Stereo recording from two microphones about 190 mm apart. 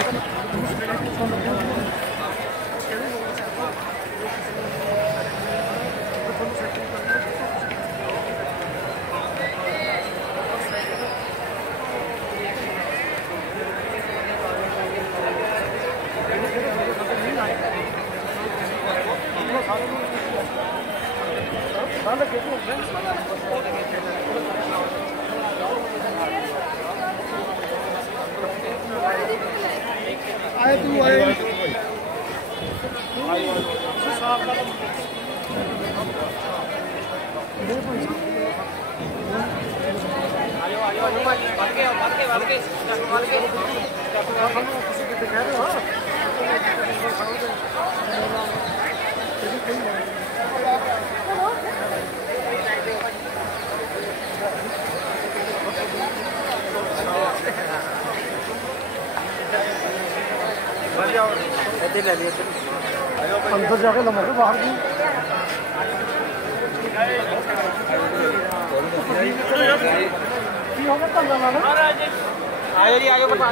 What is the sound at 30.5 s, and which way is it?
Speech, 55° left (ahead or behind).